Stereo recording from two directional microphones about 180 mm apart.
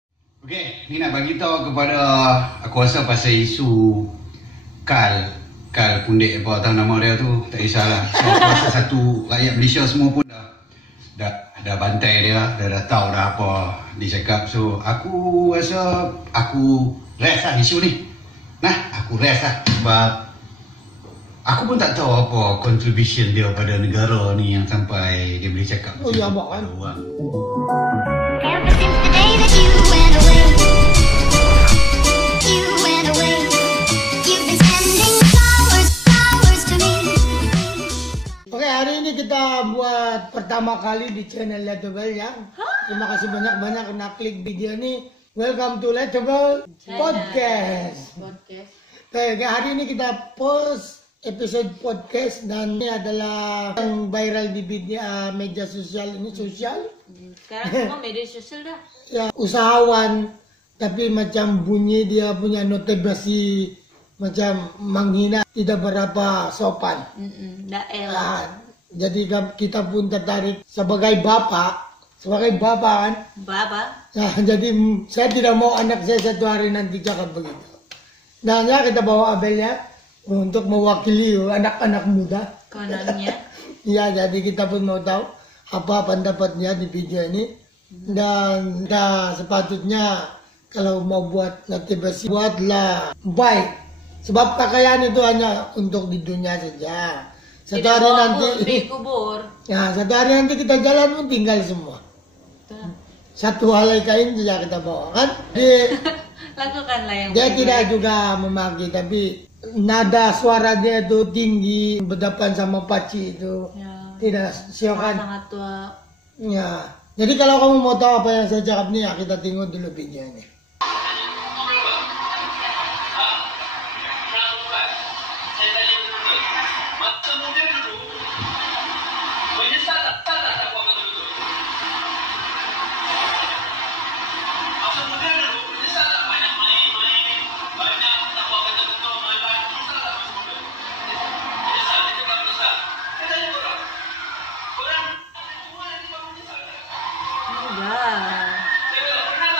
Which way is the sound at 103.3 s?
25° left (ahead or behind).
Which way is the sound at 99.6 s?
25° left (ahead or behind).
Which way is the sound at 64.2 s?
25° left (ahead or behind).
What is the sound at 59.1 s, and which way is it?
Speech, 25° left (ahead or behind).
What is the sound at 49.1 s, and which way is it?
Speech, 25° left (ahead or behind).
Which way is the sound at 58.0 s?
Centre (ahead or behind).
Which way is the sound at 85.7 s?
25° left (ahead or behind).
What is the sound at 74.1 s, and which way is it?
A man's voice, 25° left (ahead or behind).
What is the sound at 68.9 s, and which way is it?
A man's voice, 25° left (ahead or behind).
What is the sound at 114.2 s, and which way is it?
A man's voice, 25° left (ahead or behind).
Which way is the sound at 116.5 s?
25° left (ahead or behind).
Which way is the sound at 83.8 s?
25° left (ahead or behind).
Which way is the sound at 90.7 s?
25° left (ahead or behind).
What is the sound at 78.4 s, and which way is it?
A man's voice, 25° left (ahead or behind).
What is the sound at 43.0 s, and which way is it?
Speech, 25° left (ahead or behind).